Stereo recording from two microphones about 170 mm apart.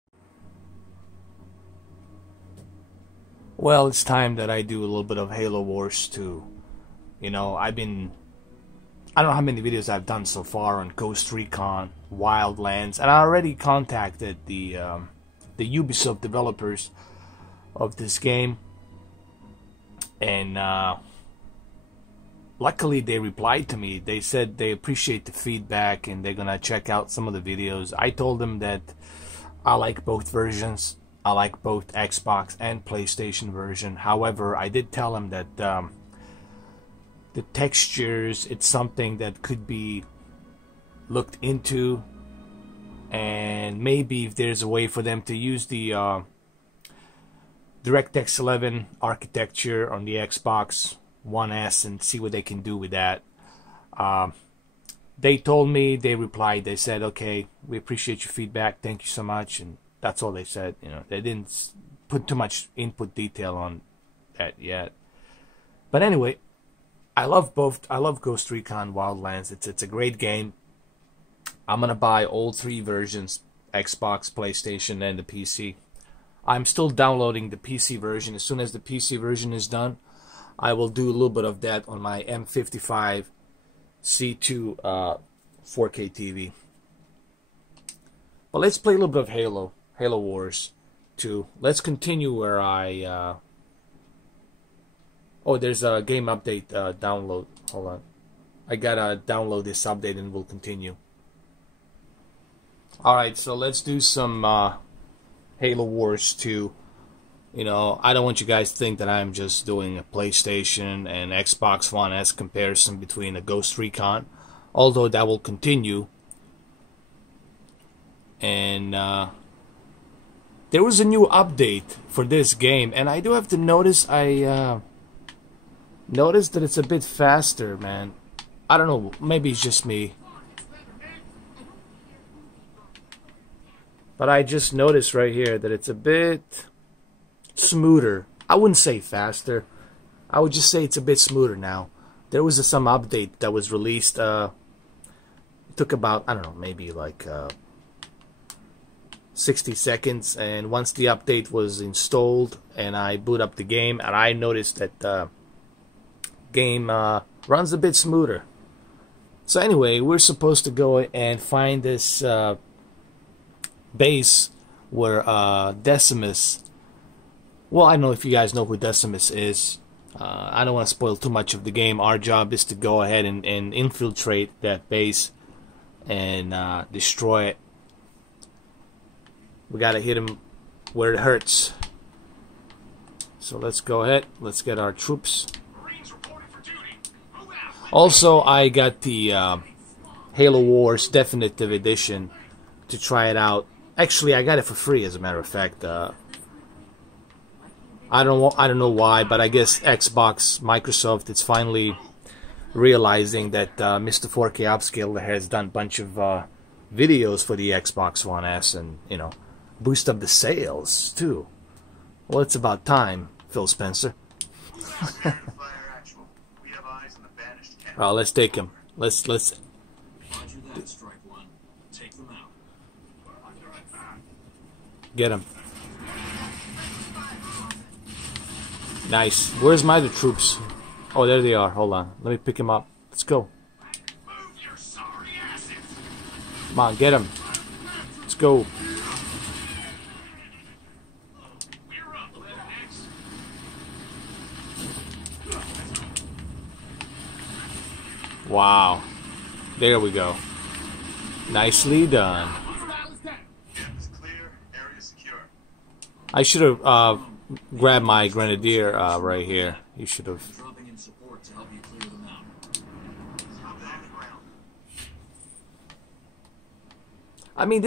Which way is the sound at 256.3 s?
30° left (ahead or behind).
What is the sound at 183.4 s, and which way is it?
Speech, 30° left (ahead or behind).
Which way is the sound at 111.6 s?
40° left (ahead or behind).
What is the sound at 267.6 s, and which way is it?
Speech, 35° left (ahead or behind).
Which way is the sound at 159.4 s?
25° left (ahead or behind).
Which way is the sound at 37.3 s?
25° left (ahead or behind).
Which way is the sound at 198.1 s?
25° left (ahead or behind).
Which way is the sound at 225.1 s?
30° left (ahead or behind).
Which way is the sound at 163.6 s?
40° left (ahead or behind).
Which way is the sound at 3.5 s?
20° left (ahead or behind).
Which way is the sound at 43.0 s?
10° left (ahead or behind).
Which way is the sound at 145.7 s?
20° left (ahead or behind).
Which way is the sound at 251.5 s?
30° left (ahead or behind).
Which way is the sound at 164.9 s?
45° left (ahead or behind).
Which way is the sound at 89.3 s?
Centre (ahead or behind).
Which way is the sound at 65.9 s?
20° left (ahead or behind).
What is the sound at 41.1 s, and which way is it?
Speech, 15° left (ahead or behind).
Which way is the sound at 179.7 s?
20° left (ahead or behind).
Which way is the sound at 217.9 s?
25° left (ahead or behind).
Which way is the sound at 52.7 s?
15° left (ahead or behind).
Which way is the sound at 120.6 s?
45° left (ahead or behind).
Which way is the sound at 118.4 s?
40° left (ahead or behind).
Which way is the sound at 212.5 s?
20° left (ahead or behind).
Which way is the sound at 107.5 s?
40° left (ahead or behind).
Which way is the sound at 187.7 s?
30° left (ahead or behind).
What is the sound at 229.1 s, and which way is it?
A man's voice, 30° left (ahead or behind).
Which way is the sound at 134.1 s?
10° left (ahead or behind).